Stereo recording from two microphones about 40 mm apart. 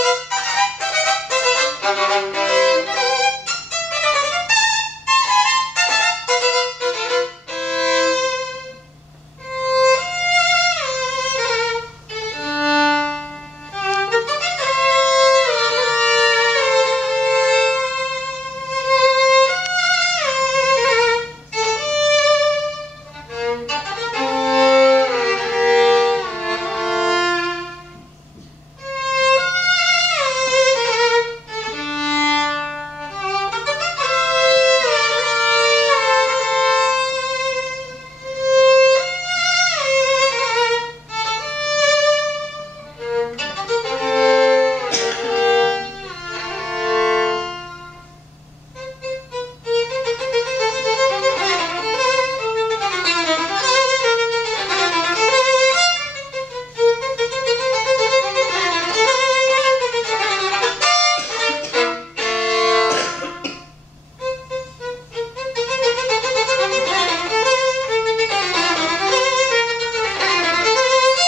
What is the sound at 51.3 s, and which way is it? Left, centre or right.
Violin, centre.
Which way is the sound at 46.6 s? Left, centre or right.
Centre.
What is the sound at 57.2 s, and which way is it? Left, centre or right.
Music, centre.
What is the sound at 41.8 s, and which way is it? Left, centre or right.
Violin, centre.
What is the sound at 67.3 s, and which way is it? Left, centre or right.
Violin, centre.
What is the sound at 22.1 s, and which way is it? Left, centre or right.
Music, centre.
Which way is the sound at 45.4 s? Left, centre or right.
Centre.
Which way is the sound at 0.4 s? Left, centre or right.
Centre.